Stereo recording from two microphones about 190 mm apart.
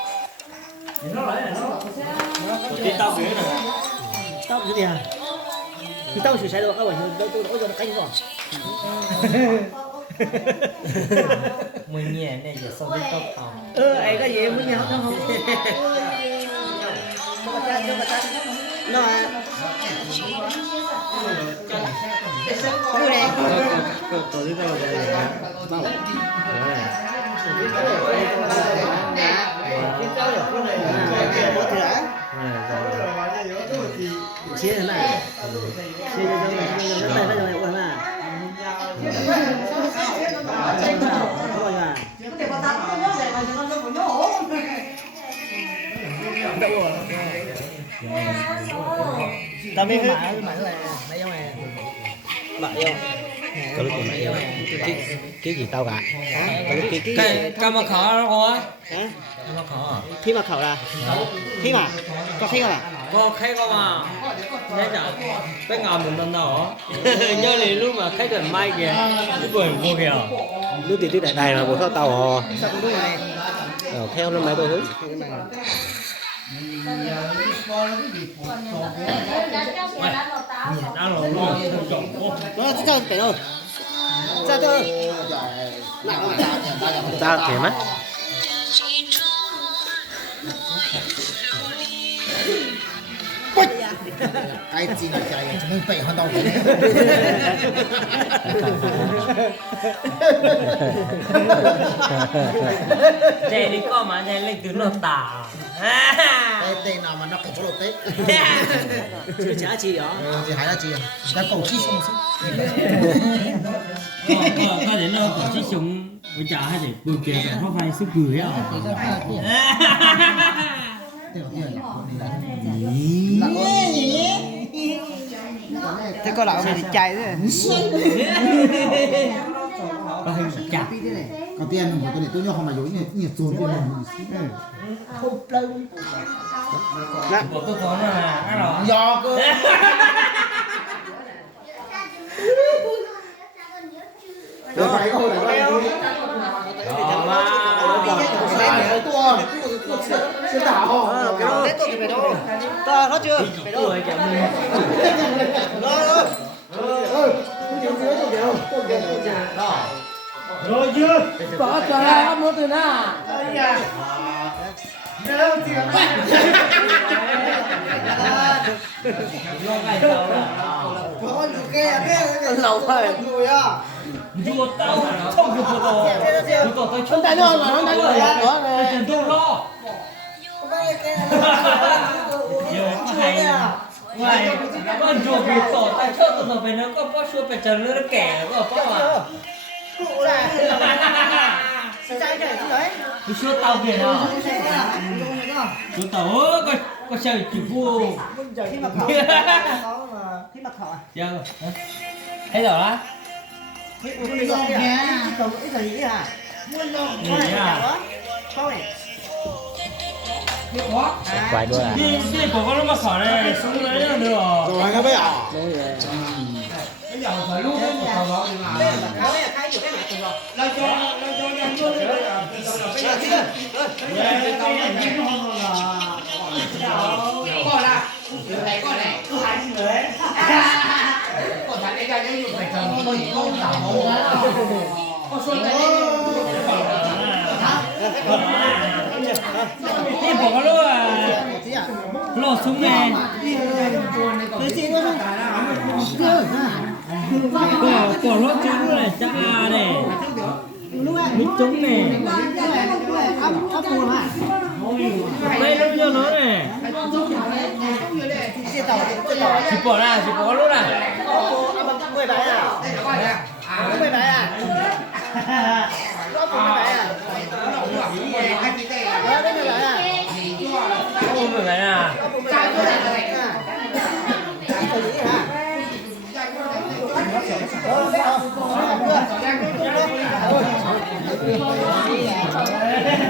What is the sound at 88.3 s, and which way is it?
Music, 35° right (ahead or behind).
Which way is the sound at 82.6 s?
50° left (ahead or behind).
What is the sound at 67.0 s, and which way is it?
Speech, 40° right (ahead or behind).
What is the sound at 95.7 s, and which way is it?
Speech, 50° right (ahead or behind).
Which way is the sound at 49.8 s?
45° left (ahead or behind).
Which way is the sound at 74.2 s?
20° left (ahead or behind).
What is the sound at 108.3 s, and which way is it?
Speech, 40° right (ahead or behind).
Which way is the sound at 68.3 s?
5° right (ahead or behind).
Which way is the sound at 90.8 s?
65° right (ahead or behind).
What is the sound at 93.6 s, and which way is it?
Speech, 30° right (ahead or behind).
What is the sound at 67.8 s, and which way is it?
Speech, 25° right (ahead or behind).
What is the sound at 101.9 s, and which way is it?
Speech, 20° right (ahead or behind).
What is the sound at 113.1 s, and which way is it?
Speech, 50° right (ahead or behind).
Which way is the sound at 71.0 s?
10° left (ahead or behind).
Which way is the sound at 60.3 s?
35° left (ahead or behind).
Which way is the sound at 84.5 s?
60° left (ahead or behind).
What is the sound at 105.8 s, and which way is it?
Music, centre (ahead or behind).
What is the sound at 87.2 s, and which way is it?
Speech, 5° left (ahead or behind).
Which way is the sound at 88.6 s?
20° right (ahead or behind).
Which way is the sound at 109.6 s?
60° right (ahead or behind).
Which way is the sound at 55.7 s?
5° left (ahead or behind).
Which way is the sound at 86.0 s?
55° left (ahead or behind).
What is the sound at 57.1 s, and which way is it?
Speech, 55° right (ahead or behind).